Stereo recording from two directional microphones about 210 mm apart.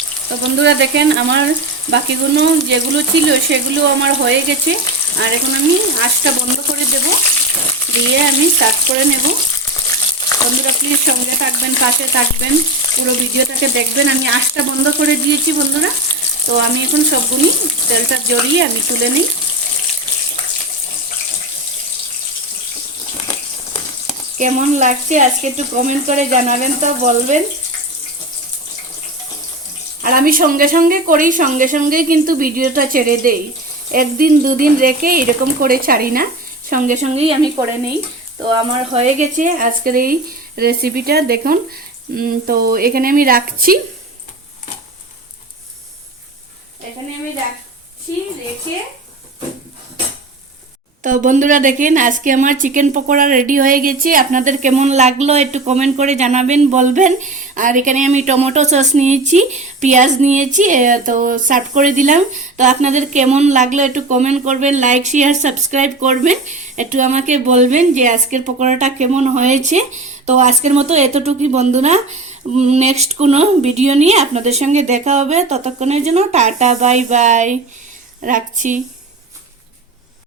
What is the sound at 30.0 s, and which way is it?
Speech, 40° right (ahead or behind).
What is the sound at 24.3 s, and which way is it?
Speech, 35° right (ahead or behind).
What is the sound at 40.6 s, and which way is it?
Speech, 45° right (ahead or behind).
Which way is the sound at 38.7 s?
30° right (ahead or behind).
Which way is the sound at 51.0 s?
35° right (ahead or behind).